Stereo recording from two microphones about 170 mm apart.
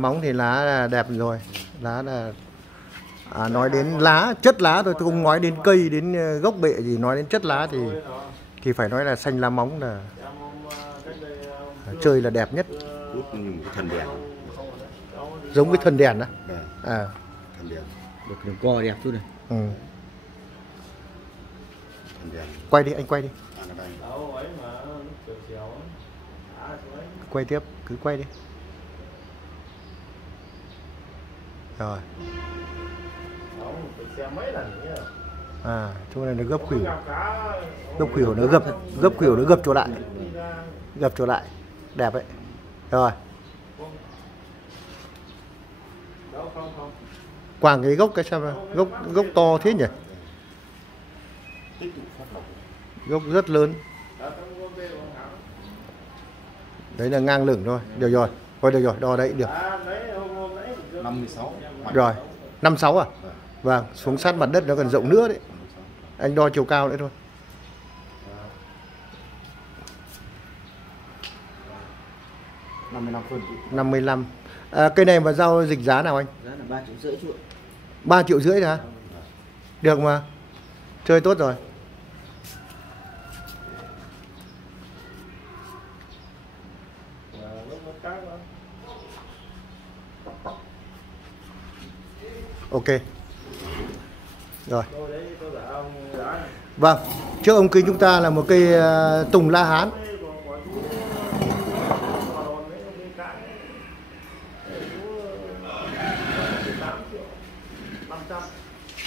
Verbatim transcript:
Móng thì lá là đẹp rồi, lá là à, nói đến lá, chất lá thôi, tôi không nói đến cây, đến gốc bệ gì, nói đến chất lá thì thì phải nói là xanh lá móng là chơi là đẹp nhất. Thần đèn, giống cái thần đèn đó. À, thần đèn, được đường co đẹp chút này. Ừ. Quay đi anh, quay đi. Quay tiếp, cứ quay đi. Rồi. À, chỗ này nó gấp khuỷu. Gấp khuỷu nó gập, gấp khuỷu nó gập trở lại. Gập trở lại. Đẹp đấy. Rồi. Quàng cái gốc cái xem nào. Gốc gốc to thế nhỉ? Gốc rất lớn. Đấy là ngang lửng thôi. Được rồi. Thôi được rồi, đo đấy được. năm mươi sáu. Rồi, năm mươi sáu à? Vâng, xuống sát mặt đất nó còn rộng nữa đấy. Anh đo chiều cao nữa thôi. năm mươi lăm phân. năm mươi lăm. À, cây này mà giao dịch giá nào anh? Giá là ba triệu rưỡi chuộng. ba triệu rưỡi hả? Được mà. Chơi tốt rồi. Ok. Rồi. Vâng, trước ống kính chúng ta là một cây uh, tùng La Hán.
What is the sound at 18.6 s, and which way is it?
Speech, 75° right (ahead or behind).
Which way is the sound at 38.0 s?
10° right (ahead or behind).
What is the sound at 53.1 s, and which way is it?
A man's voice, centre (ahead or behind).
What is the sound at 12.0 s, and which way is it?
Speech, 15° left (ahead or behind).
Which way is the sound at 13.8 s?
90° left.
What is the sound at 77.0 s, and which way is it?
Speech, 55° right (ahead or behind).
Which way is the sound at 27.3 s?
5° right (ahead or behind).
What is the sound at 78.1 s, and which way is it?
A man's voice, centre (ahead or behind).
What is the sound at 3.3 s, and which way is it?
Speech, 20° left (ahead or behind).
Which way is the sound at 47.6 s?
Centre (ahead or behind).